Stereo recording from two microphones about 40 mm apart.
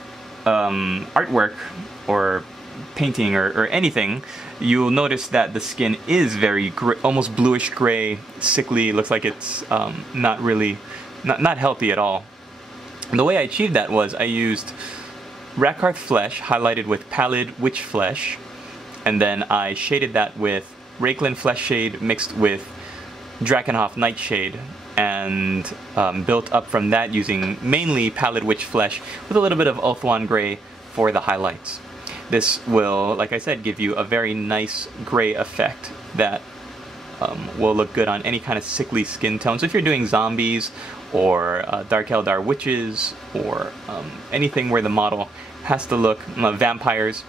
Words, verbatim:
um, artwork or painting or, or anything, you'll notice that the skin is very gray, almost bluish gray, sickly. Looks like it's um, not really, not, not healthy at all. And the way I achieved that was I used Rakarth Flesh highlighted with Pallid Witch Flesh, and then I shaded that with Rakelin Flesh Shade mixed with Drakenhof Nightshade, and um, built up from that using mainly Pallid Witch Flesh with a little bit of Ulthuan Grey for the highlights. This will, like I said, give you a very nice gray effect that um, will look good on any kind of sickly skin tone. So if you're doing zombies or uh, Dark Eldar witches or um, anything where the model has to look, uh, vampires,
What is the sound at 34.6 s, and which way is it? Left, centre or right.
Speech, right.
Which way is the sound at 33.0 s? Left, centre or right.
Right.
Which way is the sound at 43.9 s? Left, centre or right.
Right.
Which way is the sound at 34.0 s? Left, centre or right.
Right.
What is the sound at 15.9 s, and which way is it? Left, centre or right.
Speech, right.